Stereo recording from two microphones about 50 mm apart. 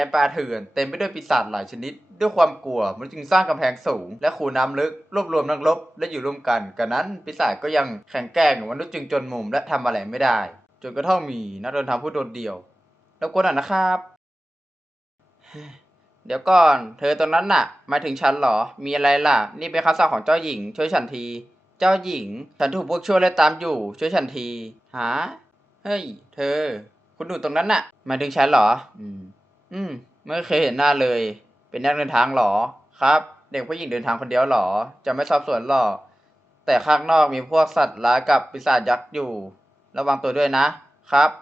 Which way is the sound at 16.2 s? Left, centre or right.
Centre.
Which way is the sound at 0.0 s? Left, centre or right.
Centre.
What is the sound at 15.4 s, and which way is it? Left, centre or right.
Gasp, centre.